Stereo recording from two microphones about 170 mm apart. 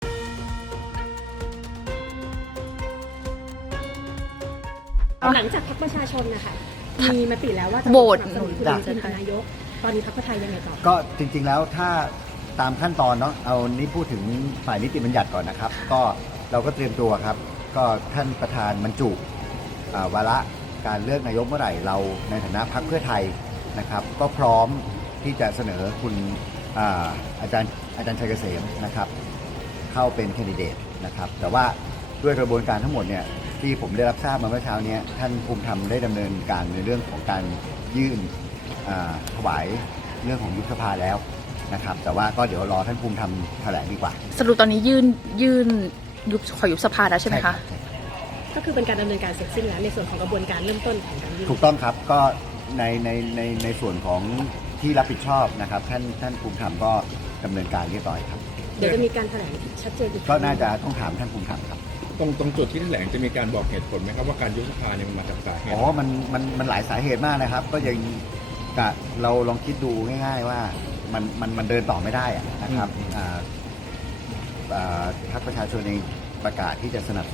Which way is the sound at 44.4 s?
20° left (ahead or behind).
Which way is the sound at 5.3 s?
50° right (ahead or behind).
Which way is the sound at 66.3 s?
10° left (ahead or behind).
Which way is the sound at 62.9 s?
50° right (ahead or behind).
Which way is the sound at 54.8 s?
10° left (ahead or behind).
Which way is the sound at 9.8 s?
55° right (ahead or behind).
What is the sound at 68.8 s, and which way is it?
Speech, 15° left (ahead or behind).